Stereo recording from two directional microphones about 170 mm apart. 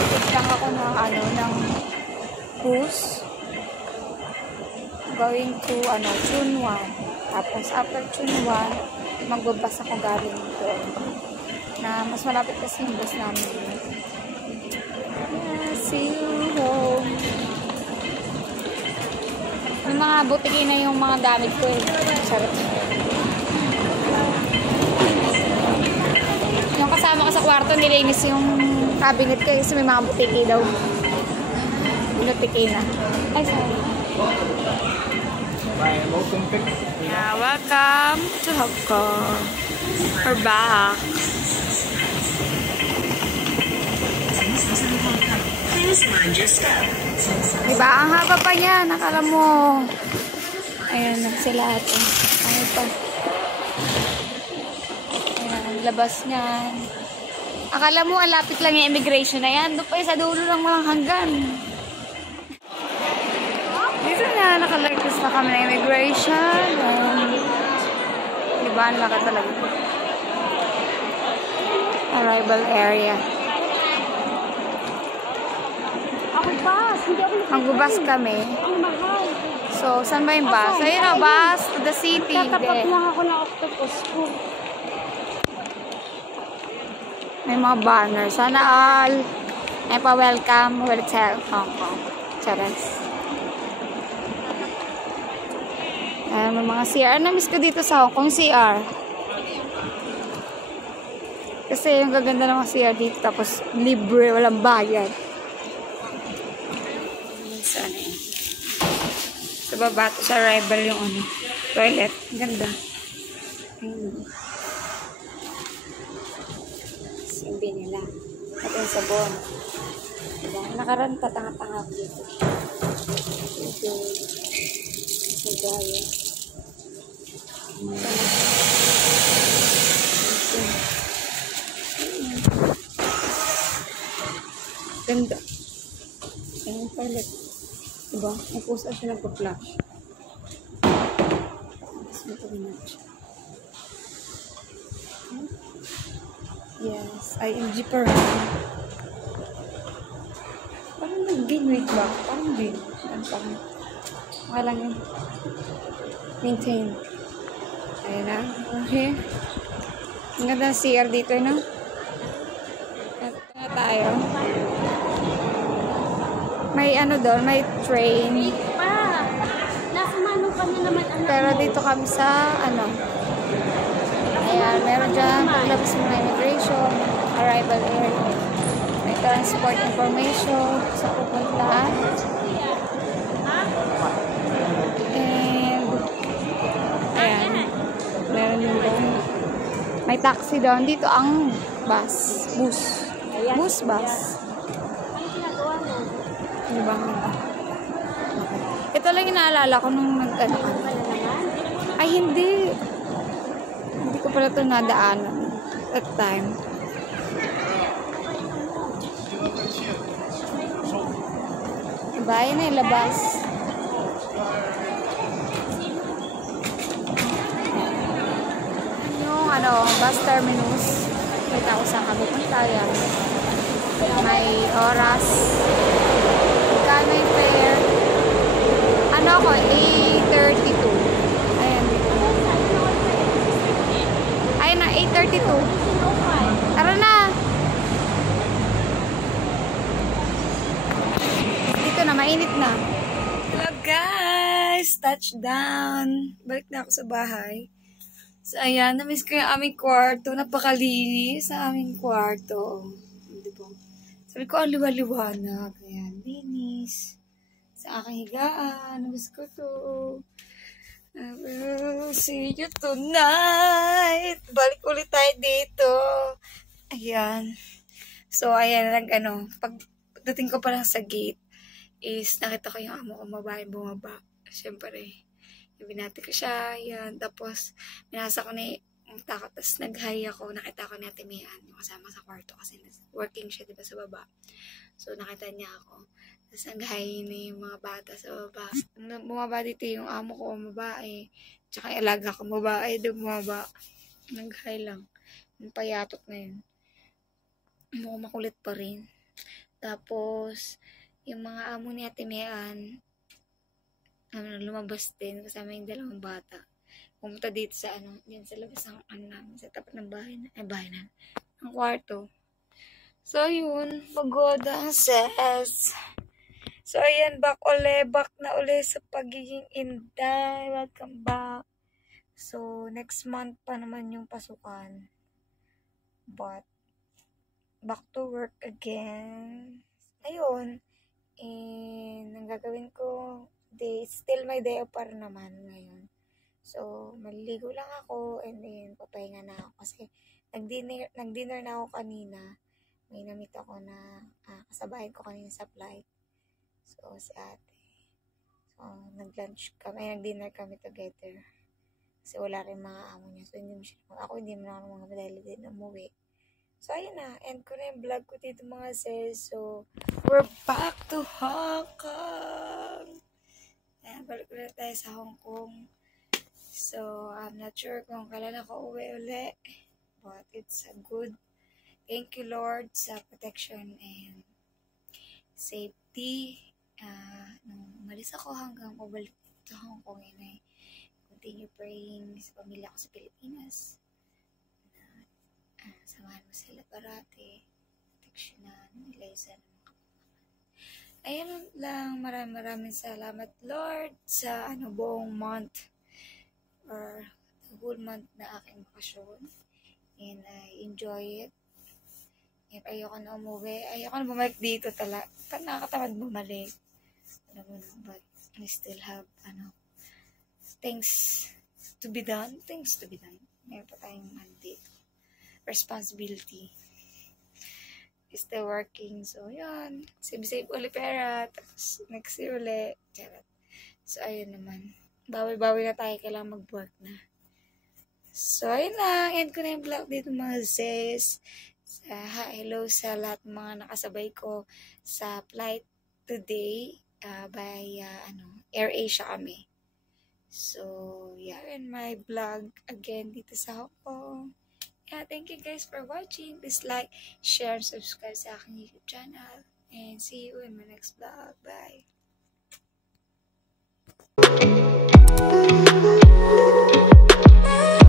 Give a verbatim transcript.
lang ako ng ano, ng boost. Going to ano, tune one. Tapos after tune one, magbabas ako galing doon. Na mas malapit kasi yung bus namin. Yeah, see you home. Yung mga butiki na yung mga gamit ko eh. Charot. Yung kasama ko sa kwarto, nilinis yung cabinet ko kasi may mga butiki daw. Butiki na. Ay, sorry. Yeah, welcome to Hong Kong. We're back. Please mind your step. Diba? Ang haba pa niya. Nakala mo. Ayan, sila ito. Ano pa? Ayan, labas niyan. Akala mo, ang lapit lang yung immigration na yan. Doon pa yung sa dulo lang walang hanggan. Dito na, nakalagpas na kami na immigration. Um, diba, ang laka talaga. Arrival area. Magbubas kami. So, saan ba yung bus? Ayun na, bus to the city. Tatapat lang ako ng octopus ko. May mga banner. Sana all. May pa-welcome. Hotel Hong Kong. Charas. Ayan, may mga C R. Na-miss ko dito sa Hong Kong C R. Kasi yung gaganda ng mga C R dito. Tapos, libre. Walang bayad. Sana eh. Sa baba to sa arrival yung ano, toilet. Ganda. Ayun. Simbi nila. At yung sabon. Diba? Nakaranta tanga-tanga dito. Ito. Nagaya. Ganda. Ayun toilet. Diba? May pusa siya nagpa-flash. Yes, I am jeeper. Parang nag-gain weight ba? Parang gain. Parang okay lang yun. Maintain. Ayan na. Okay. Ang ganda ng C R dito, no? At na tayo. May ano doon, may train. Pa! Nasa mano ka na naman anak. Pero dito kami sa ano. Ayan, meron dyan. Paglabas mo na immigration, arrival area. May transport information sa pupuntahan. And ayan. Meron din doon. May taxi doon. Dito ang bus. Bus. Bus, bus. Diba? Ito lang inaalala ko nung nag-ano ka. Ay, hindi. Hindi ko pala ito nadaanan at time. Diba? Yun na yung labas. Yung ano, bus terminus. Kita ko saan kami punta yan. May oras. Kano yung fare? Ano ako? eight thirty-two. Ayan dito. Ayan na, eight thirty-two. Tara na! Dito na, mainit na. Hello guys! Touchdown! Balik na ako sa bahay. So, ayan, na-miss ko yung aming kwarto. Napakalinis na aming kwarto. Diba? Sabi ko, ang liwa-liwanag. Ayan, linis. Sa aking higaan. Na-miss ko to. I will see you tonight. Balik ulit tayo dito. Ayan. So, ayan lang, ano, pagdating ko pa lang sa gate, is nakita ko yung amo ko mabahay bumaba. Siyempre, binati ko siya, yan. Tapos, binasa ko na yung takot. Tapos, nag-hi ako. Nakita ko ni Ate Mian, yung kasama sa kwarto. Kasi working siya, diba, sa baba. So, nakita niya ako. Tapos, nag-hi na yung mga bata sa baba. Bumaba dito yung amo ko, mabae. Tsaka yung alaga ko, mabae. Doon bumaba. Nag-hi lang. Yung payatot na yun. Mukhang makulit pa rin. Tapos, yung mga amo ni Ate Mian, ano, lumabas din kasama yung dalawang bata. Pumunta dito sa ano, yan sa labas ng ano namin, sa tapat ng bahay na, ay bahay na, ng kwarto. So, yun, pagod ang ses. So, ayan, back uli, back na uli sa pagiging Inday. Welcome back. So, next month pa naman yung pasukan. But, back to work again. Ayun, and ang gagawin ko, day, still my day off pa rin naman ngayon. So, maliligo lang ako and then papahinga na ako kasi nag-dinner, nag-dinner na ako kanina. May namit ako na uh, kasabahin ko kanina sa flight. So, si ate. So, nag-lunch kami, nag-dinner kami together. Kasi wala rin mga amo niya. So, hindi mo siya, ako hindi mo na ako mga madali din umuwi. So, ayun na. End ko na yung vlog ko dito mga sis. So, we're back to Hong Kong. Ayan, balik ulit tayo sa Hong Kong. So, I'm not sure kung kailan ako uwi ulit. But, it's a good, thank you Lord sa protection and safety. Uh, nung umalis ako hanggang pabalik sa Hong Kong, and I continue praying sa pamilya ko sa Pilipinas. Uh, uh, samahan mo sila parati. Proteksyonan nila yung sana. Ayan lang, maraming maraming salamat Lord sa ano buong month or the whole month na aking bakasyon. And I enjoy it. And ayoko na umuwi. Ayoko na bumalik dito talaga. Nakakatamad bumalik. Alam mo na, but I still have ano things to be done. Things to be done. Meron pa tayong ano dito. Responsibility. Still working. So, yun. Save-save uli pera. Tapos, next year uli. Charot. So, ayun naman. Bawi-bawi na tayo. Kailangan mag-work na. So, ayun lang. End ko na yung vlog dito mga sis. Sa, hello sa lahat mga nakasabay ko sa flight today. Uh, by, uh, ano, AirAsia kami. So, yeah. And my vlog again dito sa Hong Kong. Yeah, thank you guys for watching. Please like, share, and subscribe sa aking YouTube channel. And see you in my next vlog. Bye!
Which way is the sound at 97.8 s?
10° right (ahead or behind).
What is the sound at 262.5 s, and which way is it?
Speech, 10° left (ahead or behind).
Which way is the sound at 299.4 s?
10° right (ahead or behind).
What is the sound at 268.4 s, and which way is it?
Speech, centre (ahead or behind).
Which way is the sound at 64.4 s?
10° right (ahead or behind).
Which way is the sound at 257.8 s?
30° left (ahead or behind).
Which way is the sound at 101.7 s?
15° right (ahead or behind).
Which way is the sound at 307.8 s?
40° left (ahead or behind).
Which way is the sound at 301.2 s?
5° right (ahead or behind).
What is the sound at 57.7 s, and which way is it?
A woman's voice, 20° right (ahead or behind).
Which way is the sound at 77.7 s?
10° right (ahead or behind).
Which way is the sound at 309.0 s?
10° right (ahead or behind).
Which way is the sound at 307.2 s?
Centre (ahead or behind).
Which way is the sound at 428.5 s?
5° right (ahead or behind).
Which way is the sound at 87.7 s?
10° right (ahead or behind).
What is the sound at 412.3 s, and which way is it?
A woman's voice, centre (ahead or behind).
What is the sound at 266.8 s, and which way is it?
Speech, 5° right (ahead or behind).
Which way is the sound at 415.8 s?
5° right (ahead or behind).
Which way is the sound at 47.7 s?
15° right (ahead or behind).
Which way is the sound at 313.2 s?
5° right (ahead or behind).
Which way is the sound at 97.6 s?
35° right (ahead or behind).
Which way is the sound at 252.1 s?
15° left (ahead or behind).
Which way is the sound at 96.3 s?
20° right (ahead or behind).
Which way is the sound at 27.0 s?
35° right (ahead or behind).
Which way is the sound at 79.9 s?
10° right (ahead or behind).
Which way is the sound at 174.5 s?
10° right (ahead or behind).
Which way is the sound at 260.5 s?
10° left (ahead or behind).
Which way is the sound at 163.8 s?
30° right (ahead or behind).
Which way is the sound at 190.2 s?
Centre (ahead or behind).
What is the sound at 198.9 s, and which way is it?
A woman's voice, 20° right (ahead or behind).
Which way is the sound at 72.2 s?
25° right (ahead or behind).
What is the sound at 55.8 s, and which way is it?
A woman's voice, 10° right (ahead or behind).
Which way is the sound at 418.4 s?
5° right (ahead or behind).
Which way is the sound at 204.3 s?
20° right (ahead or behind).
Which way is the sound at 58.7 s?
10° right (ahead or behind).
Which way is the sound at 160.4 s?
25° right (ahead or behind).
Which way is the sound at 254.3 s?
5° right (ahead or behind).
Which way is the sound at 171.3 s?
10° right (ahead or behind).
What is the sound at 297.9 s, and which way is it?
A woman's voice, 5° right (ahead or behind).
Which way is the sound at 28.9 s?
20° right (ahead or behind).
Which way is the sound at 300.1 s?
10° left (ahead or behind).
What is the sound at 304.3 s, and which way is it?
A woman's voice, 5° right (ahead or behind).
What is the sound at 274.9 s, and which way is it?
Speech, 5° right (ahead or behind).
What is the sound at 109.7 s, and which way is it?
A woman's voice, 5° left (ahead or behind).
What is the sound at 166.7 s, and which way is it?
A woman's voice, 15° right (ahead or behind).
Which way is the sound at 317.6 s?
10° right (ahead or behind).